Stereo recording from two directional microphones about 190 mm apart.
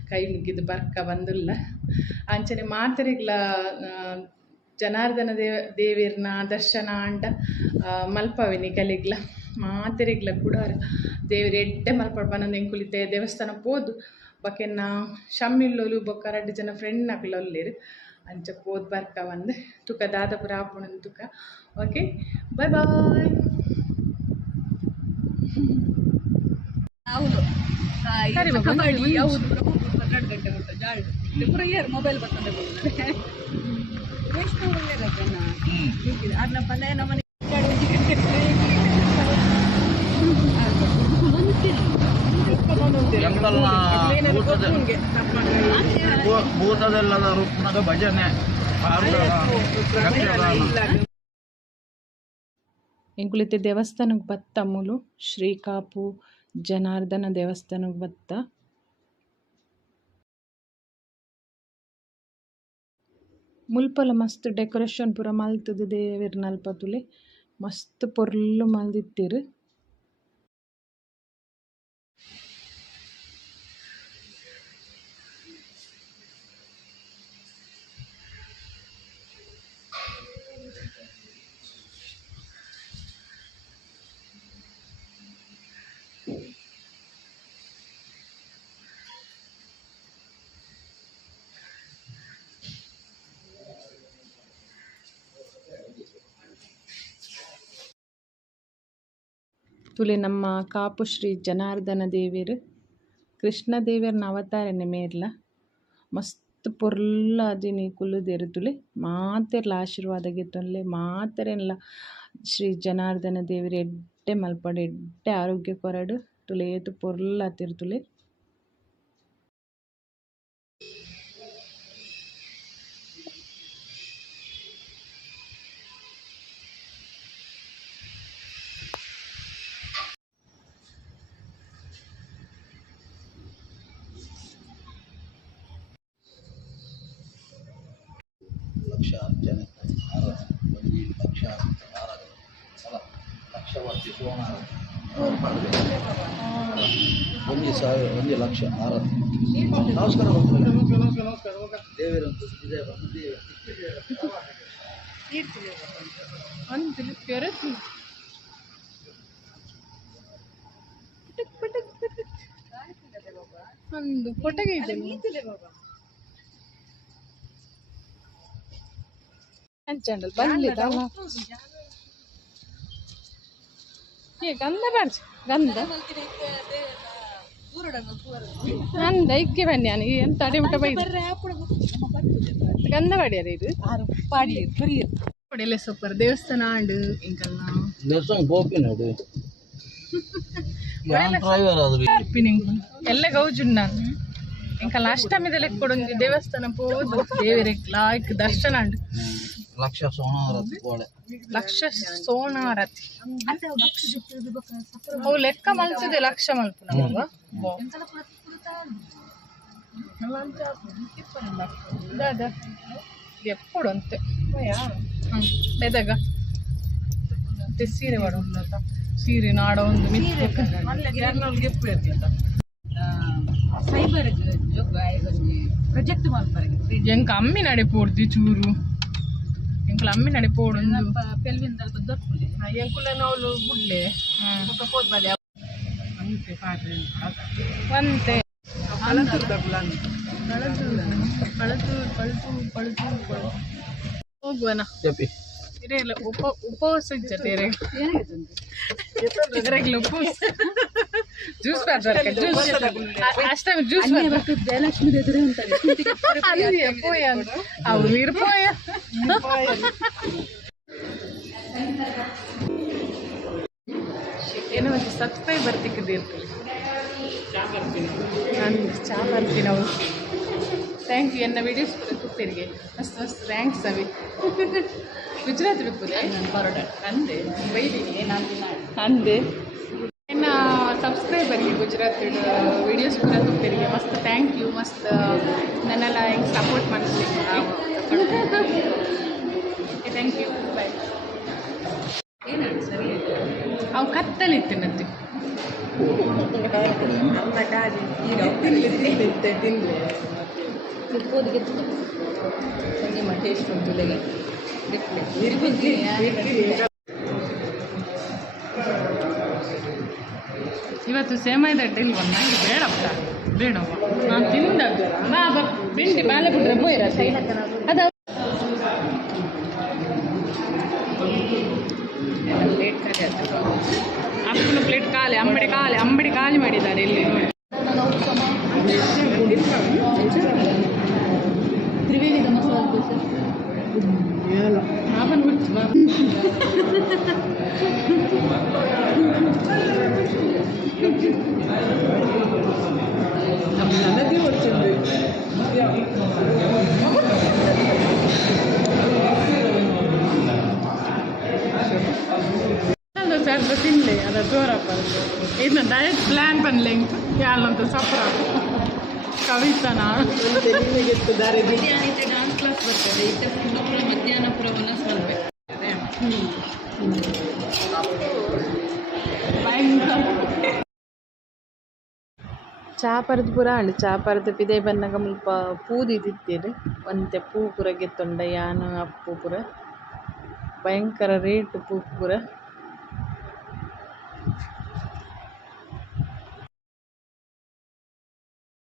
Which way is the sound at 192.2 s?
15° left (ahead or behind).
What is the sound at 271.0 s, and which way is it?
Speech, centre (ahead or behind).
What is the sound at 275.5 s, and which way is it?
A woman's voice, centre (ahead or behind).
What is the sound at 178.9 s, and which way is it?
A woman's voice, 5° left (ahead or behind).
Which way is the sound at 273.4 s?
Centre (ahead or behind).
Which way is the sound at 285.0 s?
Centre (ahead or behind).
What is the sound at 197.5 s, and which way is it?
Speech, 10° left (ahead or behind).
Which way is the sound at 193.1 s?
Centre (ahead or behind).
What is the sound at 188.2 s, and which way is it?
Speech, 35° right (ahead or behind).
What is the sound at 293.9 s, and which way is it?
A woman's voice, 5° left (ahead or behind).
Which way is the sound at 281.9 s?
Centre (ahead or behind).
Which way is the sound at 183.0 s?
10° left (ahead or behind).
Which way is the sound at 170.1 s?
Centre (ahead or behind).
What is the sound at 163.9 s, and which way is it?
A woman's voice, centre (ahead or behind).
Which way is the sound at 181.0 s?
40° right (ahead or behind).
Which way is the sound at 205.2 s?
Centre (ahead or behind).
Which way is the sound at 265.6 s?
Centre (ahead or behind).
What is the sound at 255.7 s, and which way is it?
Speech, 15° left (ahead or behind).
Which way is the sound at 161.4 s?
10° right (ahead or behind).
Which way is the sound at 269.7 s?
Centre (ahead or behind).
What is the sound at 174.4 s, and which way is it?
A woman's voice, centre (ahead or behind).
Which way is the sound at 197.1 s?
20° right (ahead or behind).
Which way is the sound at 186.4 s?
15° left (ahead or behind).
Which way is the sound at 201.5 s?
Centre (ahead or behind).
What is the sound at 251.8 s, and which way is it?
Speech, 10° left (ahead or behind).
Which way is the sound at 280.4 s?
5° right (ahead or behind).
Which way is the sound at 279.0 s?
5° left (ahead or behind).